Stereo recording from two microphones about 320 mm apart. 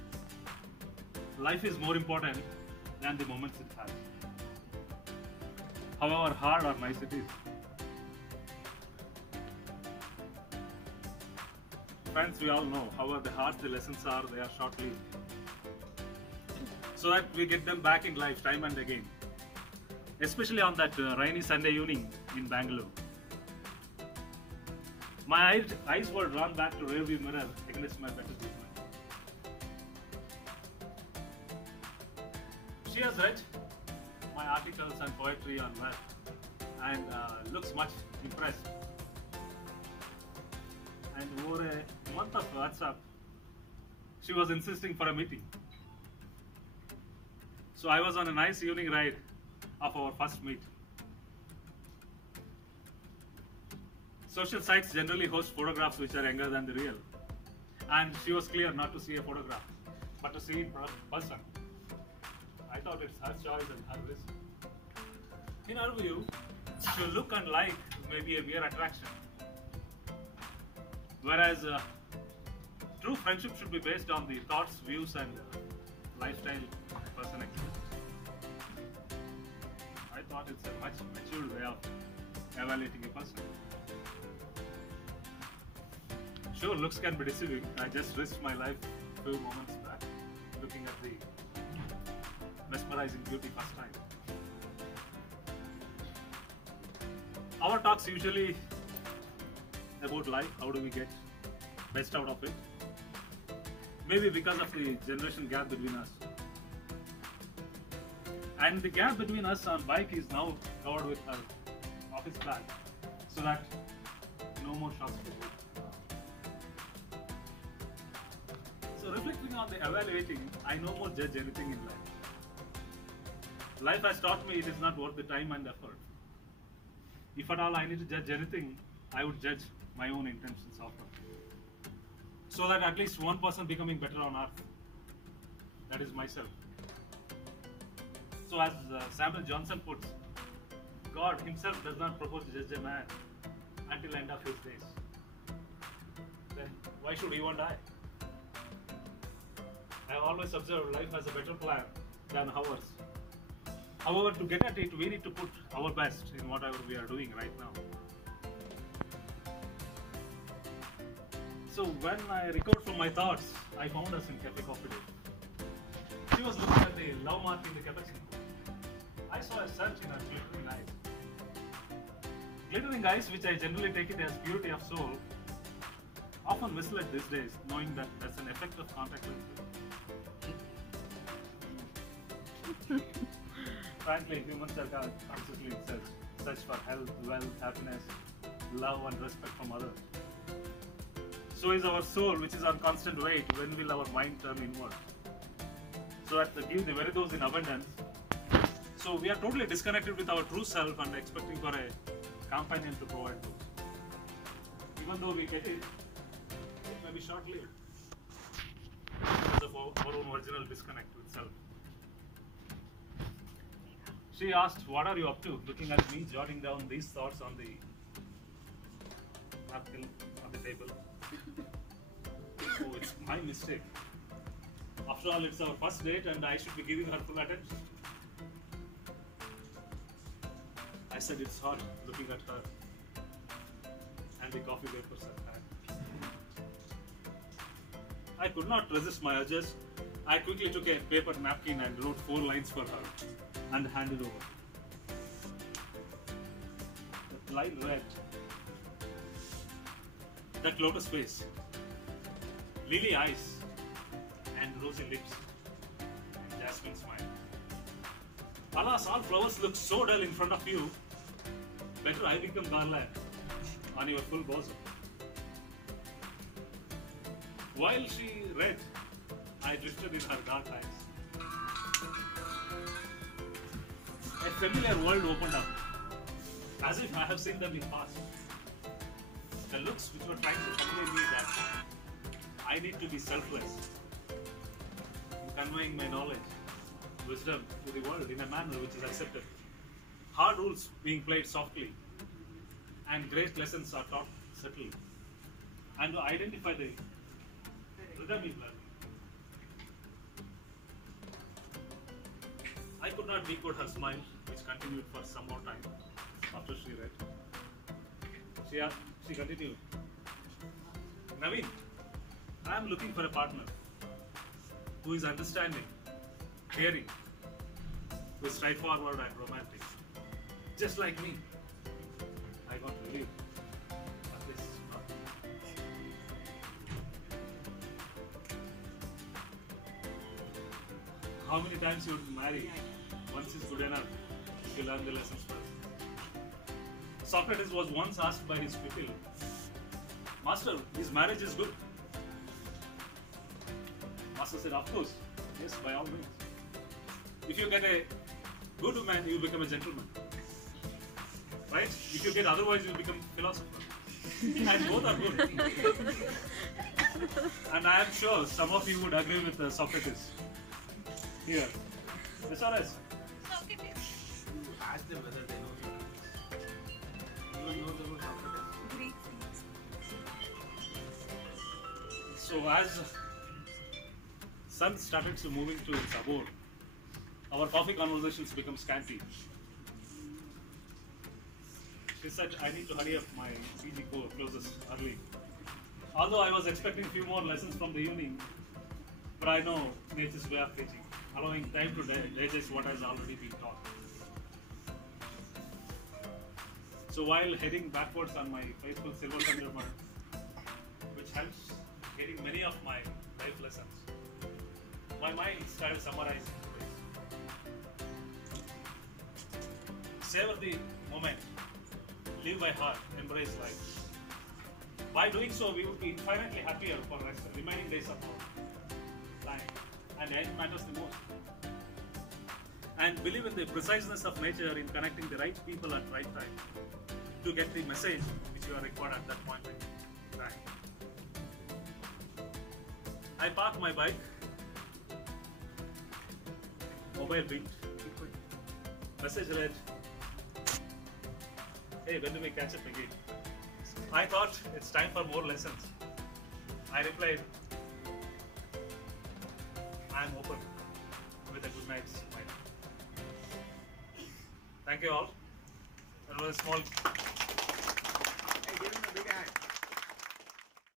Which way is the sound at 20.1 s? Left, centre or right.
Centre.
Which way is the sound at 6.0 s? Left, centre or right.
Centre.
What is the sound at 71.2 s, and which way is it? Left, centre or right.
Speech, centre.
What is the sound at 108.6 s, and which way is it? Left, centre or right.
A man's voice, centre.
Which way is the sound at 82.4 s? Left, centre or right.
Centre.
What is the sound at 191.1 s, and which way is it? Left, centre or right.
Speech, centre.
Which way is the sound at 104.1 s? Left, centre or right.
Centre.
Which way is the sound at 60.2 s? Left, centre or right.
Centre.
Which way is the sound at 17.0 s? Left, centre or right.
Centre.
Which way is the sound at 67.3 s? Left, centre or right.
Centre.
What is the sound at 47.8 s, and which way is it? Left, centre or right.
Speech, centre.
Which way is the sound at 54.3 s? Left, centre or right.
Centre.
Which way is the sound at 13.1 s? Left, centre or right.
Centre.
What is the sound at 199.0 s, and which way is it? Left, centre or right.
Speech, centre.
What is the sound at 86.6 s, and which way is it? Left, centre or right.
Speech, centre.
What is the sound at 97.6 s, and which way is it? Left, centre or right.
Speech, centre.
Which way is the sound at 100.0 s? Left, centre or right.
Centre.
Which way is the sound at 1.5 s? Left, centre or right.
Centre.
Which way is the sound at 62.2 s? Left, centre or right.
Centre.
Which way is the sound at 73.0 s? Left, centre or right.
Centre.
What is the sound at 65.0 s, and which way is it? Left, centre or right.
Music, centre.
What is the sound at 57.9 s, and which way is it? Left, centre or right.
Speech, centre.